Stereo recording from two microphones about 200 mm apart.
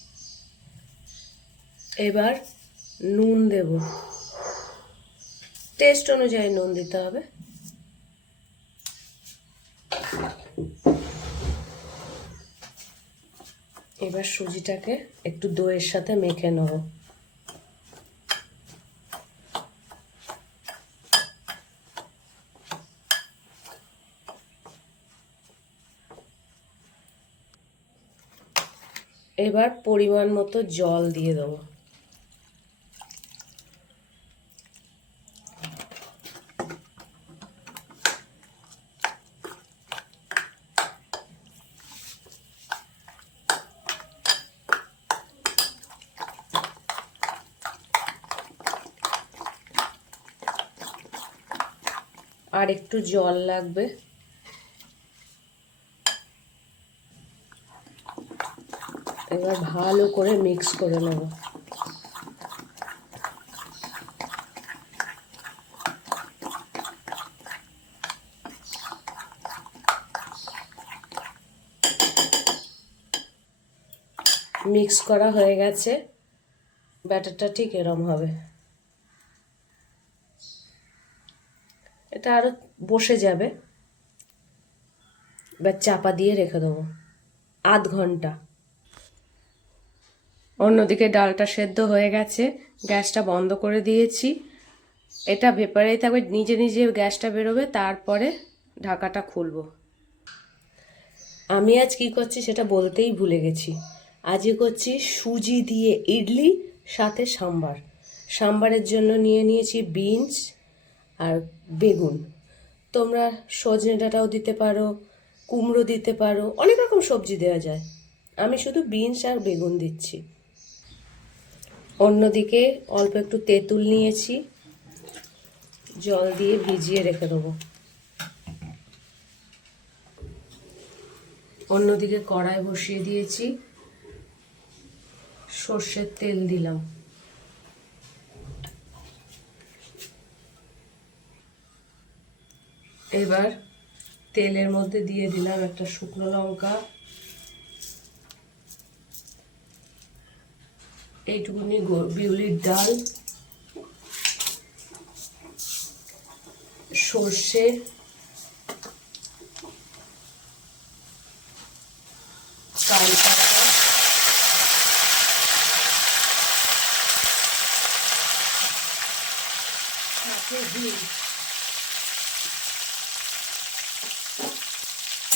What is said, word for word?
এবার নুন দেব, টেস্ট অনুযায়ী নুন দিতে হবে। এবার সুজিটাকে একটু দইয়ের সাথে মেখে নেব। এবার পরিমাণ মতো জল দিয়ে দেবো। আর একটু জল লাগবে। এবার ভালো করে মিক্স করে নেব। মিক্স করা হয়ে গেছে, ব্যাটারটা ঠিক এরকম হবে। এটা আরো বসে যাবে, এবার চাপা দিয়ে রেখে দেবো আধ ঘন্টা। অন্যদিকে ডালটা সেদ্ধ হয়ে গেছে, গ্যাসটা বন্ধ করে দিয়েছি। এটা ভেপারেই থাকবে, নিজে নিজে গ্যাসটা বেরোবে, তারপরে ঢাকাটা খুলবো। আমি আজ কি করছি সেটা বলতেই ভুলে গেছি। আজকে করছি সুজি দিয়ে ইডলি সাথে সাম্বার। সাম্বারের জন্য নিয়ে নিয়েছি বিনস আর বেগুন। তোমরা সজনে ডাঁটাও দিতে পারো, কুমড়ো দিতে পারো, অনেক রকম সবজি দেওয়া যায়। আমি শুধু বিনস আর বেগুন দিচ্ছি। অন্যদিকে অল্প একটু তেঁতুল নিয়েছি, জল দিয়ে ভিজিয়ে রেখে দেবো। অন্যদিকে কড়াই বসিয়ে দিয়েছি, সর্ষের তেল দিলাম। এবার তেলের মধ্যে দিয়ে দিলাম একটা শুকনো লঙ্কা, এইটুকুনি বিউলির ডাল, সর্ষে, কারি পাতা, সাথে হিং।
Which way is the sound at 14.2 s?
45° left (ahead or behind).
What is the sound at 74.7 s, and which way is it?
Speech, 45° left (ahead or behind).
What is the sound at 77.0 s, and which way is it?
Speech, 50° left (ahead or behind).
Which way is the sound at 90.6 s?
5° right (ahead or behind).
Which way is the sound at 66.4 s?
Centre (ahead or behind).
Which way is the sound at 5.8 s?
50° left (ahead or behind).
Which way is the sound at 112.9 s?
40° left (ahead or behind).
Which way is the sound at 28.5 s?
40° left (ahead or behind).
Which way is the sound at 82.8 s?
45° left (ahead or behind).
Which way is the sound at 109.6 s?
45° left (ahead or behind).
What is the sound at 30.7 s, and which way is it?
Speech, 35° left (ahead or behind).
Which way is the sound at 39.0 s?
5° right (ahead or behind).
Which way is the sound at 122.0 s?
40° left (ahead or behind).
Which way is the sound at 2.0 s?
45° left (ahead or behind).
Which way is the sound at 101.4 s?
35° left (ahead or behind).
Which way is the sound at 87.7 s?
40° left (ahead or behind).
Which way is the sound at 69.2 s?
10° left (ahead or behind).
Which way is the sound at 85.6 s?
40° left (ahead or behind).